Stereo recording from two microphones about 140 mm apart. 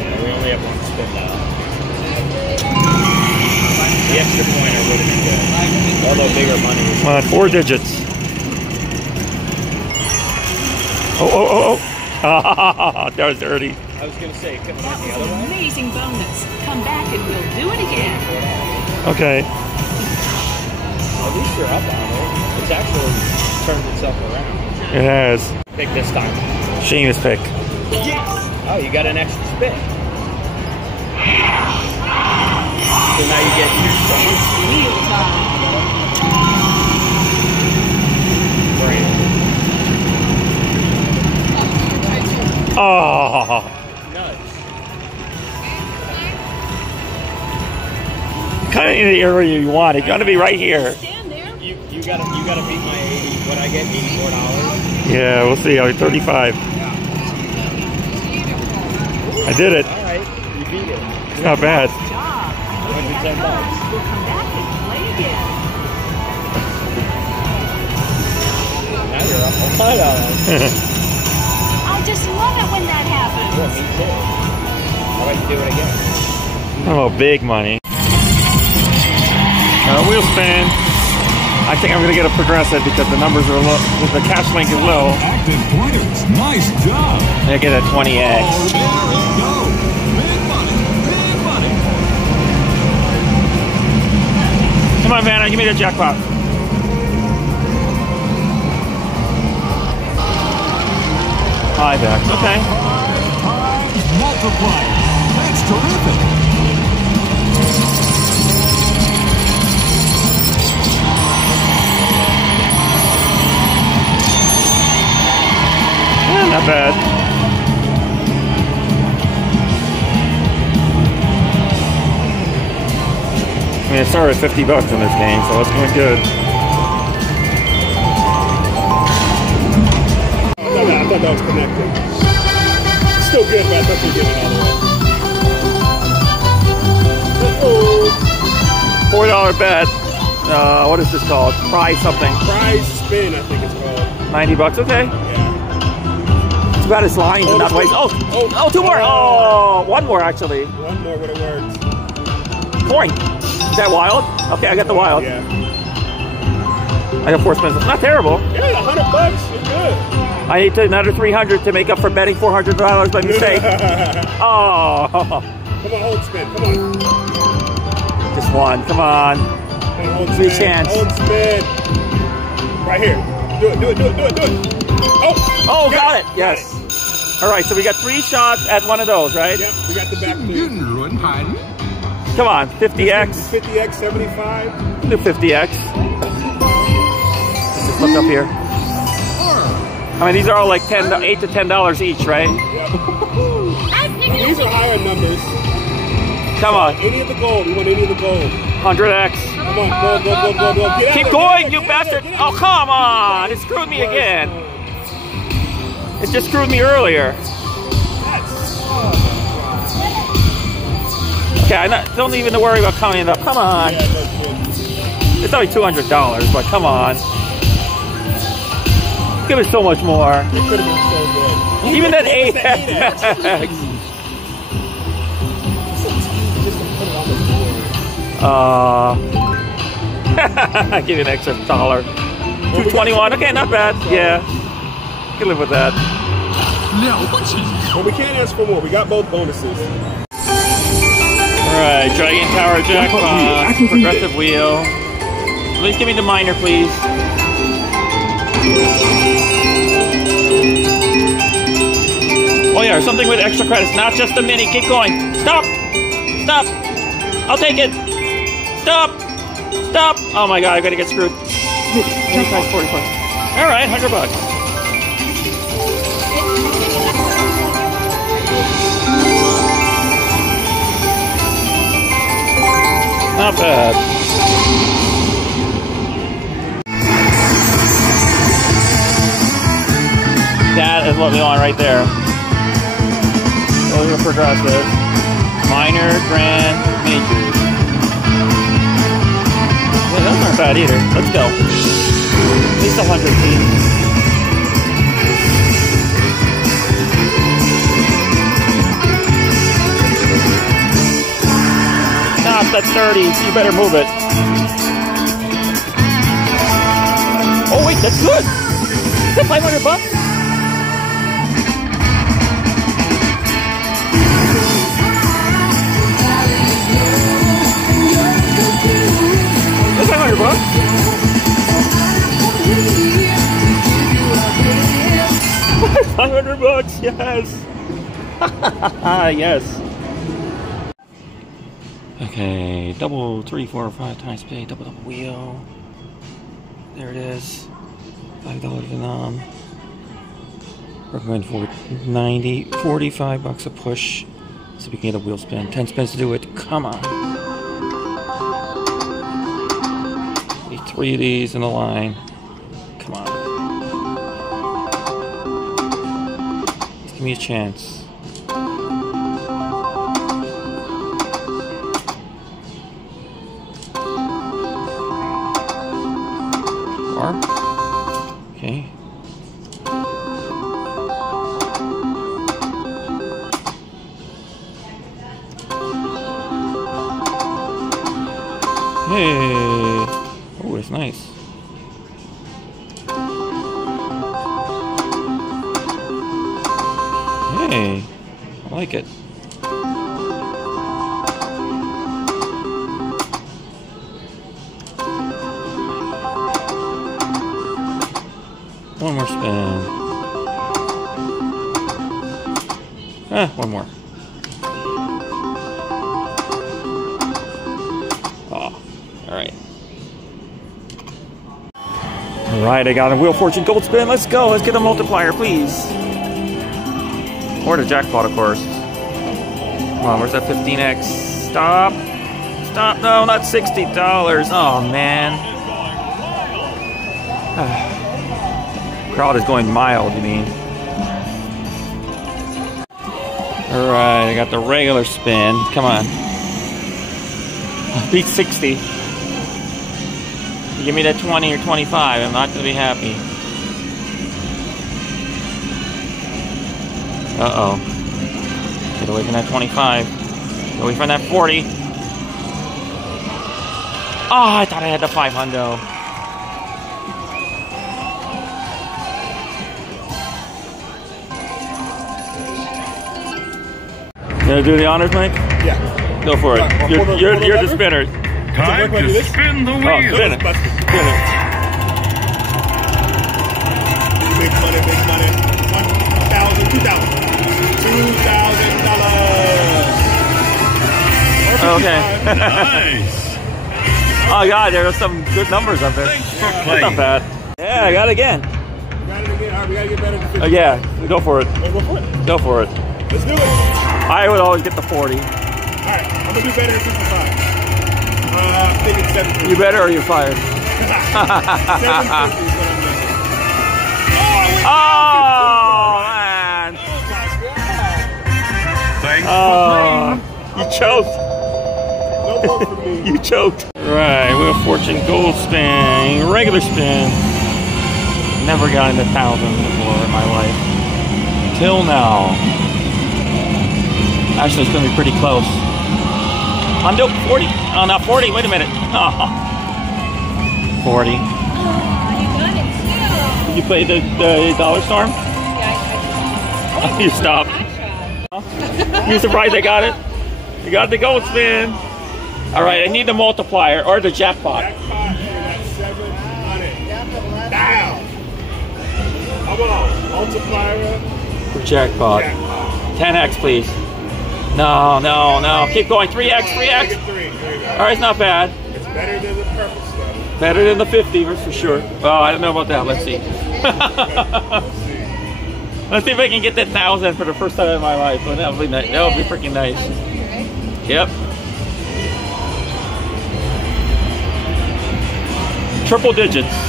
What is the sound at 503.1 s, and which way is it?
Vehicle, 85° left.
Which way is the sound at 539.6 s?
5° right (ahead or behind).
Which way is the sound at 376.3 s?
Centre (ahead or behind).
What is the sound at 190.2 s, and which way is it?
Speech, 10° left (ahead or behind).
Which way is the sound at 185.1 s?
5° right (ahead or behind).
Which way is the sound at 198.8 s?
10° left (ahead or behind).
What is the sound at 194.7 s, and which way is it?
Speech, 60° right (ahead or behind).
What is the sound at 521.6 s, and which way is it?
Speech, 5° right (ahead or behind).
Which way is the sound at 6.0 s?
55° right (ahead or behind).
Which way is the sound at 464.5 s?
10° right (ahead or behind).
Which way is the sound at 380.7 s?
Centre (ahead or behind).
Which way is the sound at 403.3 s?
Centre (ahead or behind).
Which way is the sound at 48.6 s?
5° left (ahead or behind).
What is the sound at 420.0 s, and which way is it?
Speech, 10° left (ahead or behind).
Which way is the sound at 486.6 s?
Centre (ahead or behind).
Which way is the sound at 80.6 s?
25° left (ahead or behind).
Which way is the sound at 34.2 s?
20° left (ahead or behind).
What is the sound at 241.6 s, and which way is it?
Music, 5° left (ahead or behind).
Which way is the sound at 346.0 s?
Centre (ahead or behind).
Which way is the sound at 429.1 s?
10° left (ahead or behind).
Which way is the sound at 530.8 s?
15° right (ahead or behind).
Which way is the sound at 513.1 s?
Centre (ahead or behind).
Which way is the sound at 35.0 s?
35° left (ahead or behind).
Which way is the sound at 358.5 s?
Centre (ahead or behind).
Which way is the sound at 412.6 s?
10° right (ahead or behind).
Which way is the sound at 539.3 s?
5° left (ahead or behind).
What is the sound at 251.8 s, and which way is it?
Music, 30° left (ahead or behind).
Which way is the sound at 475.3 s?
70° left (ahead or behind).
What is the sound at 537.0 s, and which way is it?
Speech, centre (ahead or behind).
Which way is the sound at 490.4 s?
10° right (ahead or behind).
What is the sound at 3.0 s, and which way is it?
Music, 15° left (ahead or behind).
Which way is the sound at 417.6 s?
5° left (ahead or behind).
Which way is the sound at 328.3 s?
35° left (ahead or behind).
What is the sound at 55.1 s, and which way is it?
Speech, 5° left (ahead or behind).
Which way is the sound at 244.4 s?
Centre (ahead or behind).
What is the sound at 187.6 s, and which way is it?
Music, 80° left.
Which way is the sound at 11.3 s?
10° left (ahead or behind).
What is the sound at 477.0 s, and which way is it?
Music, 80° left.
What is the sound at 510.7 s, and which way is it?
Speech, 5° left (ahead or behind).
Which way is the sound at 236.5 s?
50° left (ahead or behind).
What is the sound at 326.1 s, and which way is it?
Speech, 5° left (ahead or behind).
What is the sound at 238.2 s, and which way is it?
Speech, 50° right (ahead or behind).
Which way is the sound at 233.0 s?
Centre (ahead or behind).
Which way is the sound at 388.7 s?
Centre (ahead or behind).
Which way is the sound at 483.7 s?
90° left.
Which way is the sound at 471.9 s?
55° left (ahead or behind).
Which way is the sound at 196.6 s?
5° left (ahead or behind).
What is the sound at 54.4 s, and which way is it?
Vehicle, 30° left (ahead or behind).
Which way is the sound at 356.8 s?
Centre (ahead or behind).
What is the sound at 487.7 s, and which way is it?
Speech, 20° right (ahead or behind).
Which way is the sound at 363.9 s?
Centre (ahead or behind).